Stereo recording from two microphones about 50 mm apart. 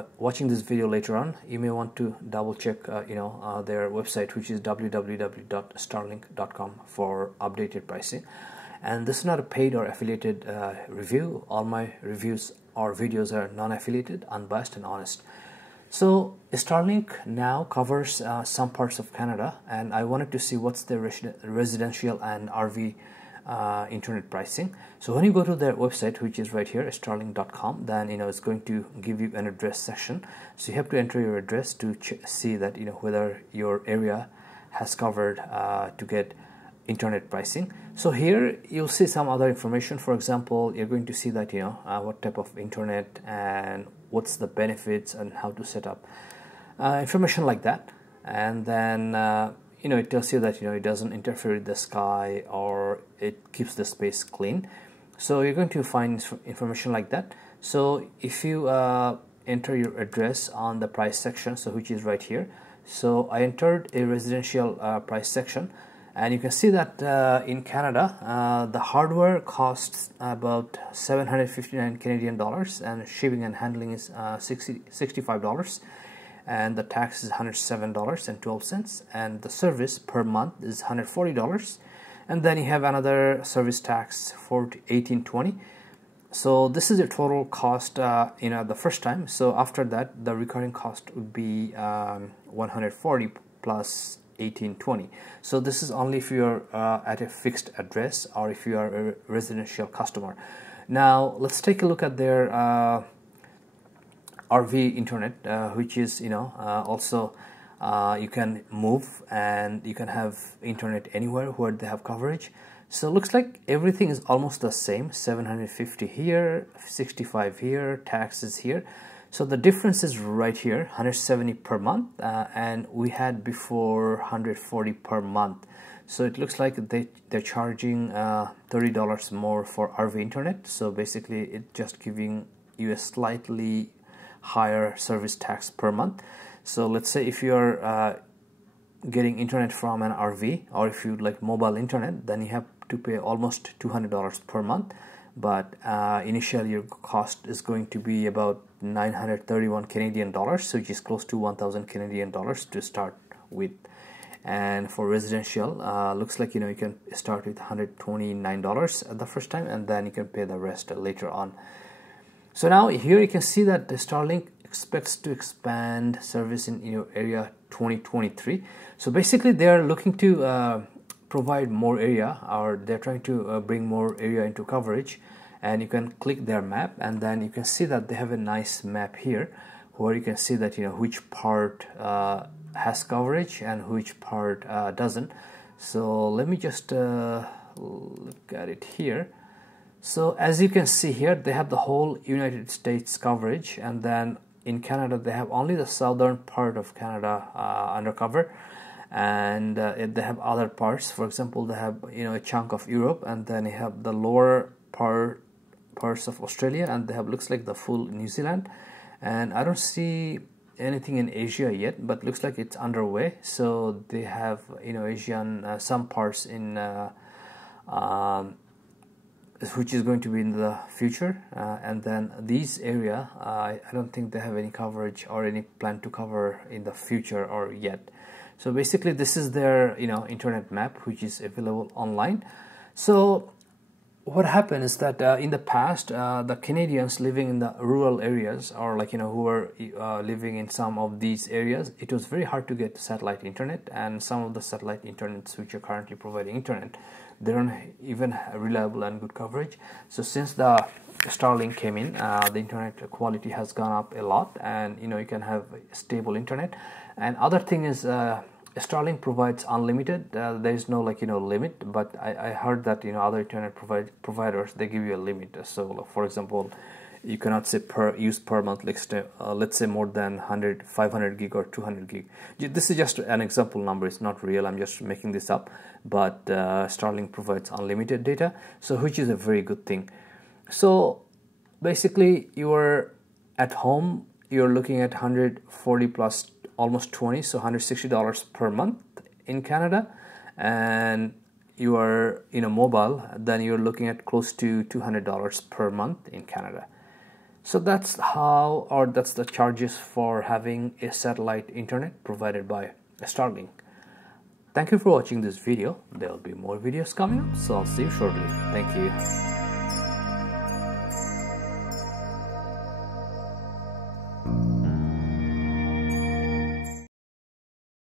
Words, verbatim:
watching this video later on, you may want to double check uh, you know uh, their website, which is w w w dot starlink dot com, for updated pricing. And this is not a paid or affiliated uh, review. All my reviews or videos are non-affiliated, unbiased and honest. So Starlink now covers uh, some parts of Canada, and I wanted to see what's the res residential and R V uh, internet pricing. So when you go to their website, which is right here, starlink dot com, then you know it's going to give you an address section. So you have to enter your address to ch see that you know whether your area has covered uh, to get internet pricing. So here you'll see some other information. For example, you're going to see that you know uh, what type of internet and what's the benefits and how to set up uh, information like that. And then uh, you know it tells you that you know it doesn't interfere with the sky, or it keeps the space clean. So you're going to find information like that. So if you uh, enter your address on the price section, so which is right here, so I entered a residential uh, price section, and you can see that uh, in Canada uh, the hardware costs about seven hundred fifty-nine Canadian dollars, and shipping and handling is uh, sixty, sixty-five dollars, and the tax is one hundred seven dollars and twelve cents, and the service per month is one hundred forty dollars, and then you have another service tax for eighteen twenty. So this is your total cost uh, you know the first time. So after that the recurring cost would be um, one hundred forty plus eighteen twenty. So this is only if you're uh, at a fixed address or if you are a residential customer. Now let's take a look at their uh, R V internet, uh, which is you know uh, also uh, you can move and you can have internet anywhere where they have coverage. So it looks like everything is almost the same. seven hundred fifty here, sixty-five here, taxes here. So the difference is right here, one hundred seventy per month, uh, and we had before one hundred forty per month. So it looks like they, they're charging uh, thirty dollars more for R V internet. So basically it's just giving you a slightly higher service tax per month. So let's say if you're uh, getting internet from an R V, or if you like mobile internet, then you have to pay almost two hundred dollars per month. But uh, initially your cost is going to be about nine hundred thirty-one Canadian dollars, which is close to one thousand Canadian dollars to start with. And for residential, uh, looks like you know you can start with one hundred twenty-nine dollars at the first time, and then you can pay the rest later on. So now here you can see that the Starlink expects to expand service in your area twenty twenty-three. So basically they are looking to uh, provide more area, or they're trying to uh, bring more area into coverage. And you can click their map, and then you can see that they have a nice map here where you can see that, you know, which part uh, has coverage and which part uh, doesn't. So let me just uh, look at it here. So as you can see here, they have the whole United States coverage, and then in Canada they have only the southern part of Canada uh, under cover, and uh, they have other parts. For example, they have, you know, a chunk of Europe, and then you have the lower part parts of Australia, and they have, looks like, the full New Zealand. And I don't see anything in Asia yet, but looks like it's underway. So they have, you know, Asian uh, some parts in uh, um, which is going to be in the future, uh, and then these area uh, I don't think they have any coverage or any plan to cover in the future or yet. So basically this is their, you know, internet map, which is available online. So what happened is that uh, in the past, uh, the Canadians living in the rural areas, or like, you know, who were uh, living in some of these areas, it was very hard to get satellite internet, and some of the satellite internets which are currently providing internet, they don't even have reliable and good coverage. So since the Starlink came in, uh, the internet quality has gone up a lot, and, you know, you can have stable internet. And other thing is, uh, Starlink provides unlimited. Uh, there is no, like, you know, limit, but I, I heard that, you know, other internet provide, providers, they give you a limit. So for example, you cannot say per use per month, like uh, let's say more than one hundred, five hundred gig or two hundred gig. This is just an example number, it's not real, I'm just making this up. But uh, Starlink provides unlimited data, so which is a very good thing. So basically you are at home, you're looking at one hundred forty plus almost twenty, so one hundred sixty dollars per month in Canada, and you are, you know, mobile, then you're looking at close to two hundred dollars per month in Canada. So that's how, or that's the charges for having a satellite internet provided by Starlink. Thank you for watching this video. There will be more videos coming up, so I'll see you shortly. Thank you.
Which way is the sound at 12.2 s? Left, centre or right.
Right.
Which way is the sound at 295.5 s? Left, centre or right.
Right.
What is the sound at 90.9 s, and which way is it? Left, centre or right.
Speech, right.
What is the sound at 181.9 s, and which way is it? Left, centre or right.
Speech, right.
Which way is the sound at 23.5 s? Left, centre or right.
Right.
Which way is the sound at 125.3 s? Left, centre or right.
Right.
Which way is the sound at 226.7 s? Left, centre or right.
Right.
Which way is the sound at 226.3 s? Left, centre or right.
Right.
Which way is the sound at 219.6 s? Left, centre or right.
Right.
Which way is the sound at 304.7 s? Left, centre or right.
Right.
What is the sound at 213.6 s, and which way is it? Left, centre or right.
Speech, right.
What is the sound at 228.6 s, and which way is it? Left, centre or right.
Speech, right.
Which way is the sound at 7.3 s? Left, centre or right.
Right.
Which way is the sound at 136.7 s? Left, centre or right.
Right.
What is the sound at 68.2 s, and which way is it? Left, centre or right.
Speech, right.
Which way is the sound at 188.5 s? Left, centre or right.
Right.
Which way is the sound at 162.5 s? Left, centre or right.
Right.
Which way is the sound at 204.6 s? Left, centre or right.
Right.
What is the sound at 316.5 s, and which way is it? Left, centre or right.
Music, centre.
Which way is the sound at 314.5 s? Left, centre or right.
Centre.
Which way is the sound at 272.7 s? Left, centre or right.
Right.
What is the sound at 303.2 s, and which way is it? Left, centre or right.
Speech, right.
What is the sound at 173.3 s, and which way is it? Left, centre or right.
Speech, right.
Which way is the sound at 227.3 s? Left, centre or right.
Right.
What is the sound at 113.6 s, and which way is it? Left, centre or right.
Speech, right.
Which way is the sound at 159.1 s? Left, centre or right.
Right.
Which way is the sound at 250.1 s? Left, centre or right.
Right.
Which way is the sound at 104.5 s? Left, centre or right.
Right.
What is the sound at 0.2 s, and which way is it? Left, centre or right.
Speech, right.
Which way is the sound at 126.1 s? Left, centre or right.
Right.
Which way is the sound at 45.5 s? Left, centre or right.
Right.